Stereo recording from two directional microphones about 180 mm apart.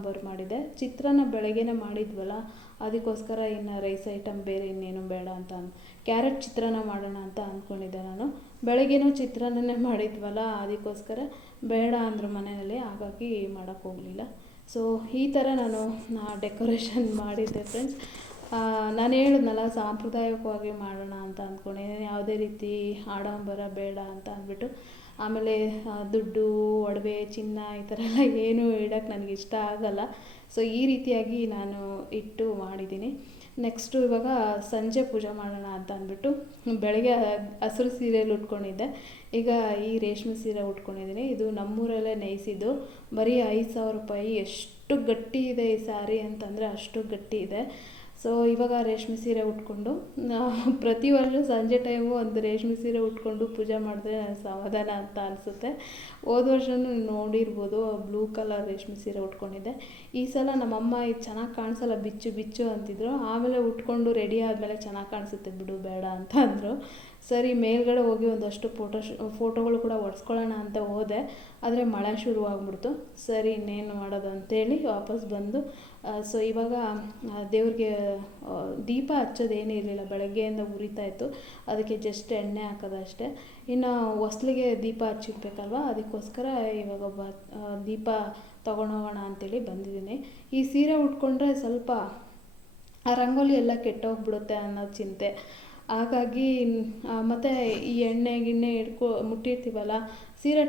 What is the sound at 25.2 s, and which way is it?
A woman's voice, 30° left (ahead or behind).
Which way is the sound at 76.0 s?
30° left (ahead or behind).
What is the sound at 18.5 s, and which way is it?
A woman's voice, 30° left (ahead or behind).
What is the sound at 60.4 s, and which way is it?
A woman's voice, 30° left (ahead or behind).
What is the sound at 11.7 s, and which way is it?
A woman's voice, 30° left (ahead or behind).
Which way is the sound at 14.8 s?
30° left (ahead or behind).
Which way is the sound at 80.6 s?
35° left (ahead or behind).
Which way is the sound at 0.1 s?
35° left (ahead or behind).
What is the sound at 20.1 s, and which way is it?
A woman's voice, 30° left (ahead or behind).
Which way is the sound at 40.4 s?
35° left (ahead or behind).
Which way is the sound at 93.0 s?
30° left (ahead or behind).